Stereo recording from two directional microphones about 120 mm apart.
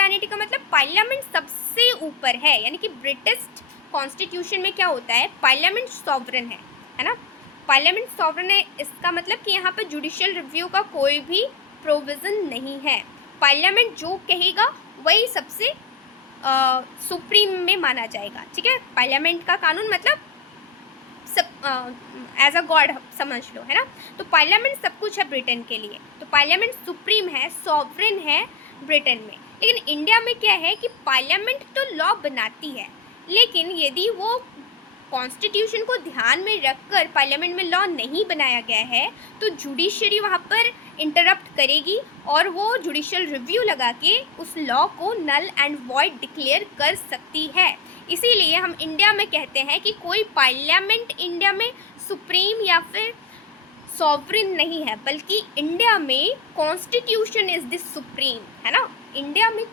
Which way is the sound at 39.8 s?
15° left (ahead or behind).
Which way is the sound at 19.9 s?
15° left (ahead or behind).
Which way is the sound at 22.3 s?
15° left (ahead or behind).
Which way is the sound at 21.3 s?
20° left (ahead or behind).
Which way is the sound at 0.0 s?
15° left (ahead or behind).